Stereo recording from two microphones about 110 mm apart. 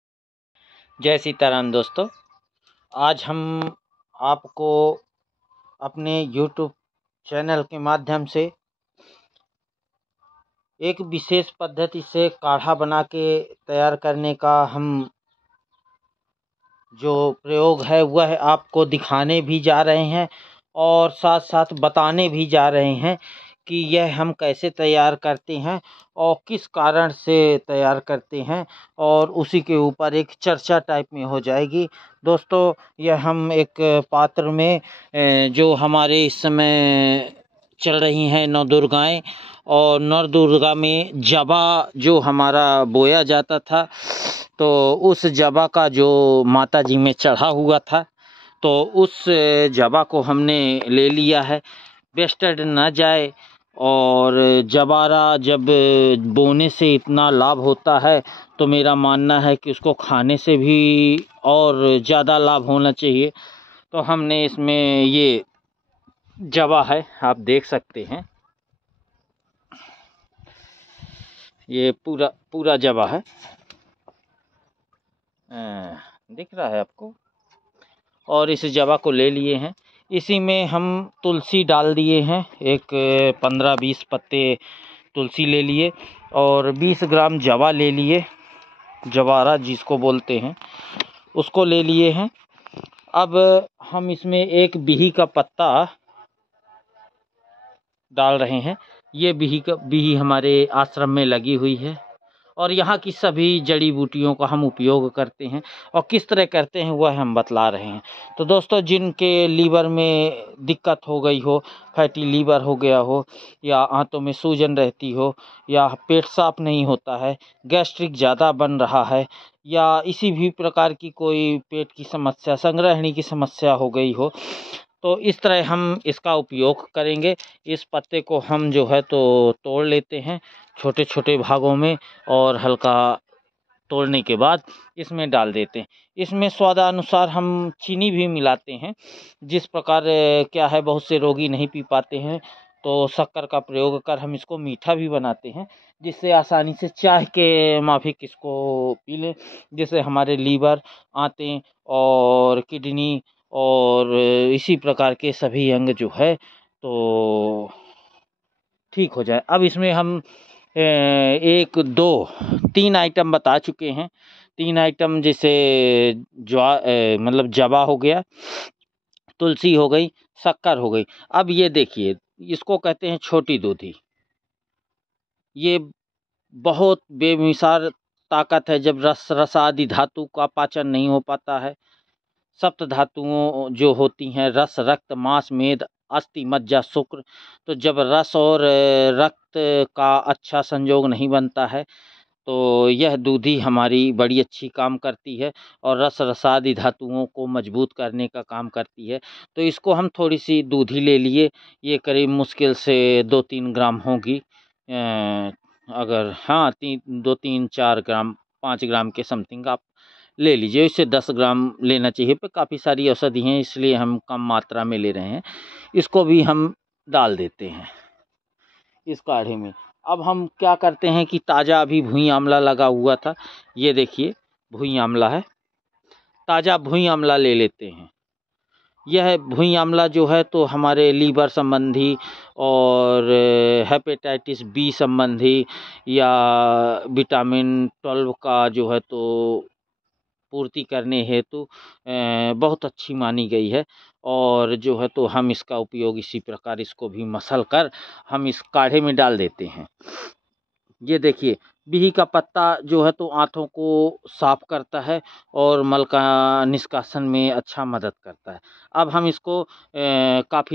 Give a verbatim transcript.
जय सीताराम दोस्तों, आज हम आपको अपने यूट्यूब चैनल के माध्यम से एक विशेष पद्धति से काढ़ा बना के तैयार करने का हम जो प्रयोग है वह आपको दिखाने भी जा रहे हैं और साथ साथ बताने भी जा रहे हैं कि यह हम कैसे तैयार करते हैं और किस कारण से तैयार करते हैं, और उसी के ऊपर एक चर्चा टाइप में हो जाएगी। दोस्तों, यह हम एक पात्र में जो हमारे इस समय चल रही हैं नौ दुर्गाएं, और नौ दुर्गा में जबा जो हमारा बोया जाता था, तो उस जबा का जो माता जी में चढ़ा हुआ था, तो उस जबा को हमने ले लिया है। वेस्टेड न जाए, और जबारा जब बोने से इतना लाभ होता है तो मेरा मानना है कि उसको खाने से भी और ज़्यादा लाभ होना चाहिए। तो हमने इसमें ये जबा है, आप देख सकते हैं, ये पूरा पूरा जबा है, दिख रहा है आपको, और इस जबा को ले लिए हैं। इसी में हम तुलसी डाल दिए हैं, एक पंद्रह बीस पत्ते तुलसी ले लिए और बीस ग्राम जवा ले लिए, जवारा जिसको बोलते हैं उसको ले लिए हैं। अब हम इसमें एक बिही का पत्ता डाल रहे हैं। ये बिही का बिही हमारे आश्रम में लगी हुई है, और यहाँ की सभी जड़ी बूटियों का हम उपयोग करते हैं, और किस तरह करते हैं वह हम बतला रहे हैं। तो दोस्तों, जिनके लीवर में दिक्कत हो गई हो, फैटी लीवर हो गया हो, या आंतों में सूजन रहती हो, या पेट साफ नहीं होता है, गैस्ट्रिक ज़्यादा बन रहा है, या इसी भी प्रकार की कोई पेट की समस्या, संग्रहणी की समस्या हो गई हो, तो इस तरह हम इसका उपयोग करेंगे। इस पत्ते को हम जो है तो तोड़ लेते हैं छोटे छोटे भागों में, और हल्का तोड़ने के बाद इसमें डाल देते हैं। इसमें स्वादानुसार हम चीनी भी मिलाते हैं। जिस प्रकार क्या है, बहुत से रोगी नहीं पी पाते हैं, तो शक्कर का प्रयोग कर हम इसको मीठा भी बनाते हैं, जिससे आसानी से चाय के माफिक इसको पी लें, जिससे हमारे लीवर, आंतें और किडनी और इसी प्रकार के सभी अंग जो है तो ठीक हो जाए। अब इसमें हम एक दो तीन आइटम बता चुके हैं। तीन आइटम जैसे ज्वा मतलब जवा हो गया, तुलसी हो गई, शक्कर हो गई। अब ये देखिए, इसको कहते हैं छोटी दूधी। ये बहुत बेमिसाल ताकत है। जब रस रसादि धातु का पाचन नहीं हो पाता है, सप्त धातुओं जो होती हैं, रस, रक्त, मांस, मेद, अस्थि, मज्जा, शुक्र, तो जब रस और रक्त का अच्छा संयोग नहीं बनता है तो यह दूधी हमारी बड़ी अच्छी काम करती है, और रस रसादि धातुओं को मजबूत करने का काम करती है। तो इसको हम थोड़ी सी दूधी ले लिए, ये करीब मुश्किल से दो तीन ग्राम होगी, अगर हाँ तीन दो तीन चार ग्राम पाँच ग्राम के समथिंग आप ले लीजिए। इससे दस ग्राम लेना चाहिए, पर काफ़ी सारी औषधि हैं इसलिए हम कम मात्रा में ले रहे हैं। इसको भी हम डाल देते हैं इस काढ़े में। अब हम क्या करते हैं कि ताज़ा अभी भुई आंवला लगा हुआ था, ये देखिए भुई आंवला है, ताज़ा भुई आंवला ले लेते हैं। यह भुई आंवला जो है तो हमारे लीवर संबंधी और हेपेटाइटिस बी संबंधी, या विटामिन ट्वेल्व का जो है तो पूर्ति करने हेतु बहुत अच्छी मानी गई है, और जो है तो हम इसका उपयोग इसी प्रकार इसको भी मसल कर हम इस काढ़े में डाल देते हैं। ये देखिए, बिही का पत्ता जो है तो आंतों को साफ करता है और मल का निष्कासन में अच्छा मदद करता है। अब हम इसको काफ़ी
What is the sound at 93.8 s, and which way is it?
Speech, 55° left (ahead or behind).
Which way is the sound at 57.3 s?
35° left (ahead or behind).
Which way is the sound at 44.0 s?
35° right (ahead or behind).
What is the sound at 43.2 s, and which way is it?
Speech, 55° right (ahead or behind).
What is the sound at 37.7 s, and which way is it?
Speech, 60° right (ahead or behind).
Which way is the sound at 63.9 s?
15° left (ahead or behind).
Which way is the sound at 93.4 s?
30° left (ahead or behind).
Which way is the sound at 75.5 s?
20° right (ahead or behind).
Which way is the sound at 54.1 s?
20° left (ahead or behind).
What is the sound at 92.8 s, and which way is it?
Speech, centre (ahead or behind).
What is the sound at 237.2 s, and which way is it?
Speech, 5° right (ahead or behind).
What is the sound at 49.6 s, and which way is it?
A man's voice, 25° right (ahead or behind).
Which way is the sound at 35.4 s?
55° right (ahead or behind).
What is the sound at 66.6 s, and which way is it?
A man's voice, 15° left (ahead or behind).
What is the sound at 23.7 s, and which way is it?
Speech, 5° right (ahead or behind).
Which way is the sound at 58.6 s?
60° left (ahead or behind).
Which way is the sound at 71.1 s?
10° left (ahead or behind).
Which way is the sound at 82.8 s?
5° right (ahead or behind).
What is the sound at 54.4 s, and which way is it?
Speech, 35° left (ahead or behind).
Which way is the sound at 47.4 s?
60° right (ahead or behind).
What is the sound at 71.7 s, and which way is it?
Speech, centre (ahead or behind).